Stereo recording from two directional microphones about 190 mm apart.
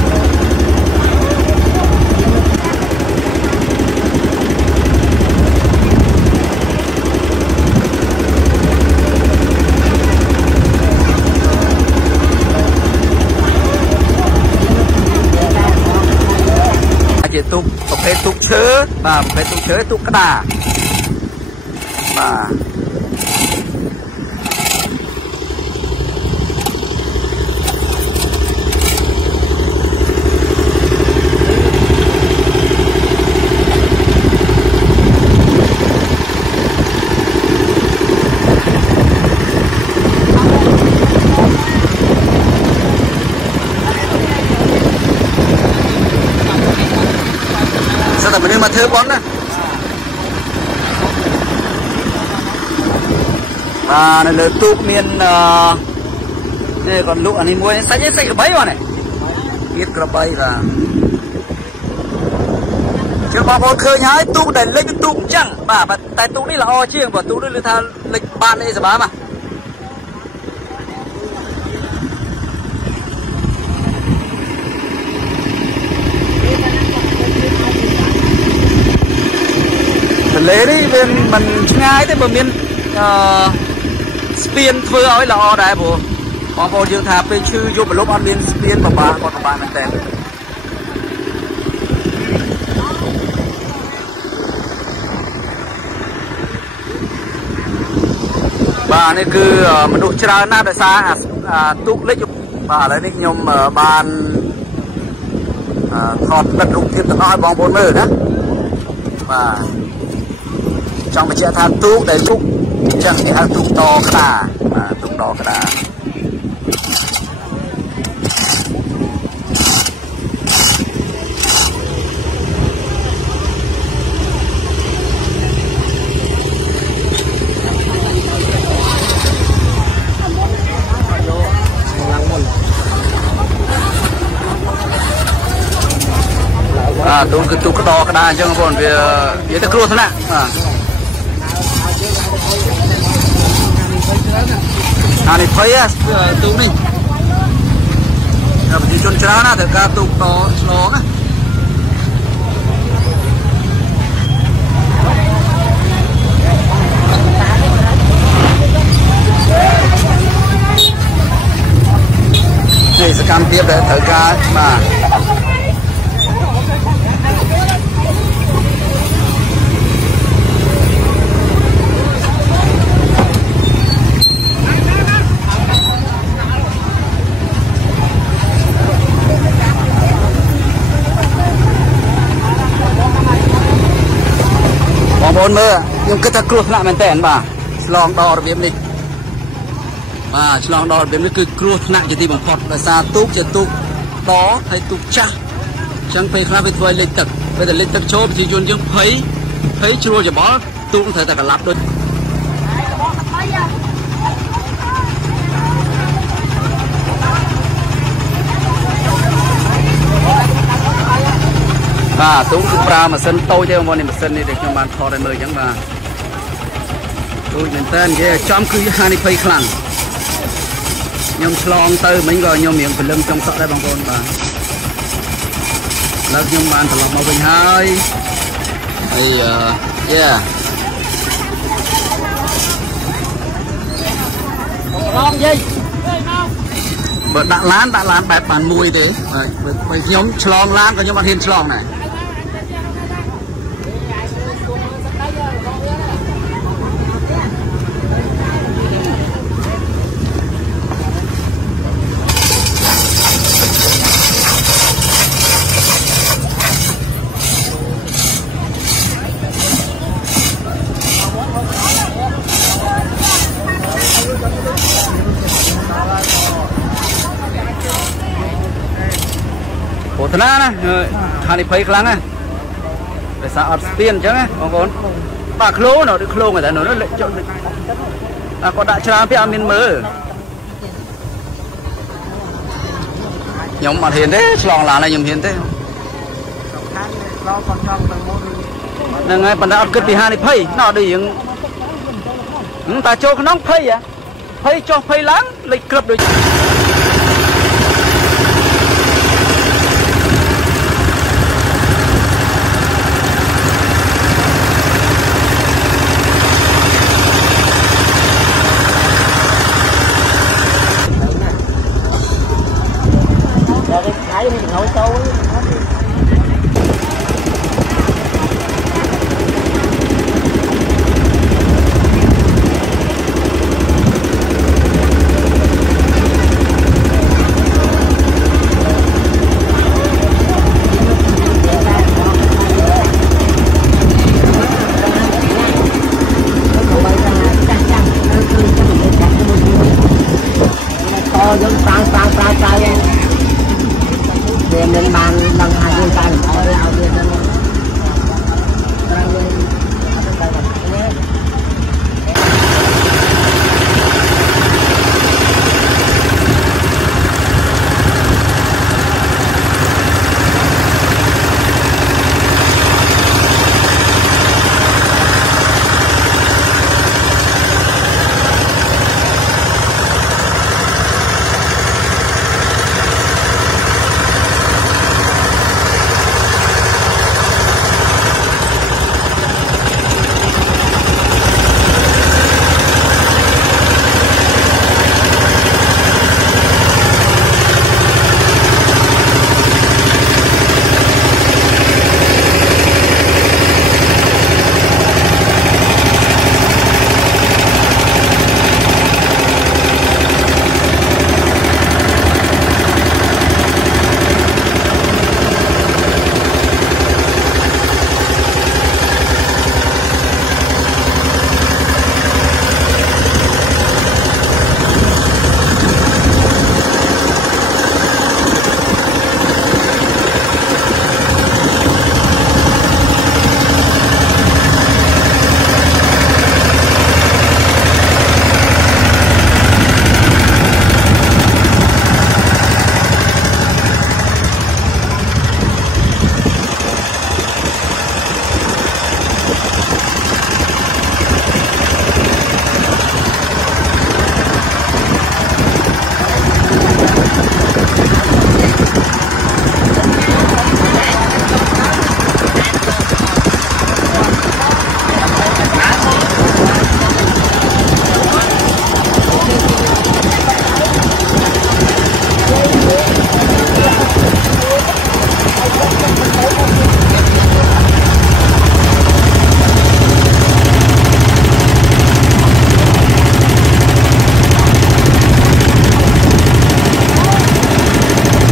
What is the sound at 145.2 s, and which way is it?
Speech, 10° right (ahead or behind).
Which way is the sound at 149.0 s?
10° right (ahead or behind).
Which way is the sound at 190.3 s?
25° right (ahead or behind).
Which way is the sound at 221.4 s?
Centre (ahead or behind).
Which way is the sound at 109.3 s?
20° right (ahead or behind).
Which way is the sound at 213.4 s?
25° right (ahead or behind).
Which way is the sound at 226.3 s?
Centre (ahead or behind).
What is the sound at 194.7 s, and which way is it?
Speech, 20° right (ahead or behind).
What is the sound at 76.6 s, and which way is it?
Vehicle, 50° right (ahead or behind).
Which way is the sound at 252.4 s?
Centre (ahead or behind).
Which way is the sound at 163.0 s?
15° right (ahead or behind).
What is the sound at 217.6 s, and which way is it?
Speech, centre (ahead or behind).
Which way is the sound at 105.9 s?
15° right (ahead or behind).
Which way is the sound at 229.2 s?
25° right (ahead or behind).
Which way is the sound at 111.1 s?
20° right (ahead or behind).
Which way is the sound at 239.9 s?
20° right (ahead or behind).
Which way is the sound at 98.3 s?
25° right (ahead or behind).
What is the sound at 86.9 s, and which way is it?
Speech, 10° right (ahead or behind).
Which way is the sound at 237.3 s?
15° right (ahead or behind).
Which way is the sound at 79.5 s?
35° right (ahead or behind).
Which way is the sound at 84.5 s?
5° right (ahead or behind).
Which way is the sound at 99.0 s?
10° right (ahead or behind).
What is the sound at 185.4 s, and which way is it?
Vehicle, 15° right (ahead or behind).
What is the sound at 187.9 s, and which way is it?
Speech, 15° right (ahead or behind).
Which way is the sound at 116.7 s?
20° left (ahead or behind).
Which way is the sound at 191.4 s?
30° right (ahead or behind).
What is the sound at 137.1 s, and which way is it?
Speech, 10° right (ahead or behind).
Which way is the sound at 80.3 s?
15° right (ahead or behind).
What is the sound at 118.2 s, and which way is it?
Vehicle, 20° left (ahead or behind).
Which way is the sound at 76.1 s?
35° right (ahead or behind).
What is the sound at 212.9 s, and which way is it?
Speech, 10° right (ahead or behind).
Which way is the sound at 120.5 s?
20° left (ahead or behind).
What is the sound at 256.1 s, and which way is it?
Printer, centre (ahead or behind).